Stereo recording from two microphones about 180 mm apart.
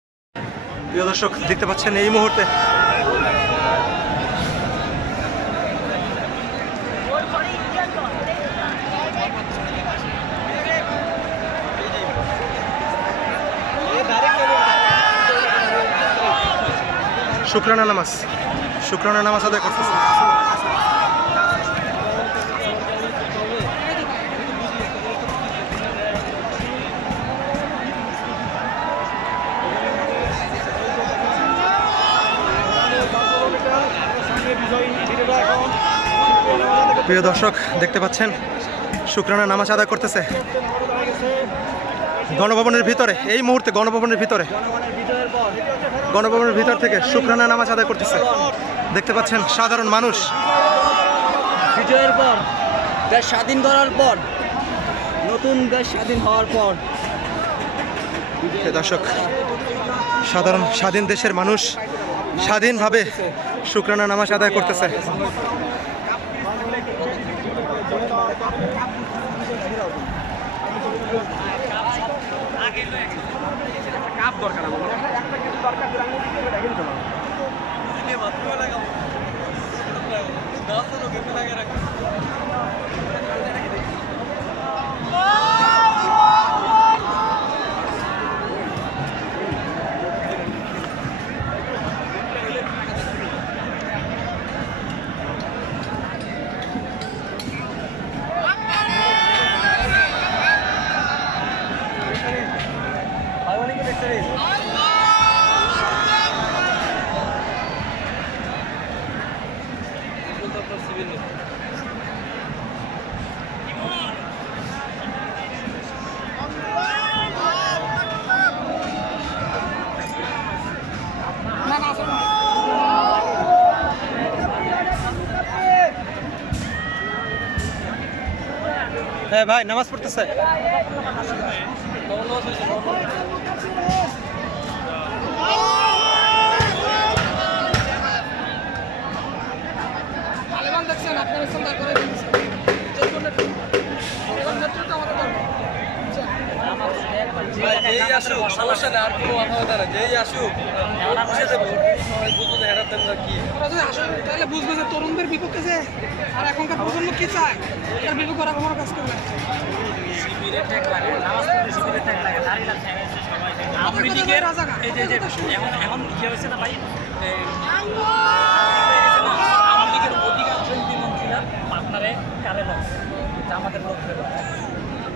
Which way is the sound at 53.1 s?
35° right (ahead or behind).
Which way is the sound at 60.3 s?
Centre (ahead or behind).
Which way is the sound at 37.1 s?
15° left (ahead or behind).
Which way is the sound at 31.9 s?
90° left.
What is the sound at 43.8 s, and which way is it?
A man's voice, 5° left (ahead or behind).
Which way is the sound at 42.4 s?
5° left (ahead or behind).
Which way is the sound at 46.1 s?
15° left (ahead or behind).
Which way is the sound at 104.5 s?
55° left (ahead or behind).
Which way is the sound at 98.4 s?
75° left (ahead or behind).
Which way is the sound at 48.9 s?
10° left (ahead or behind).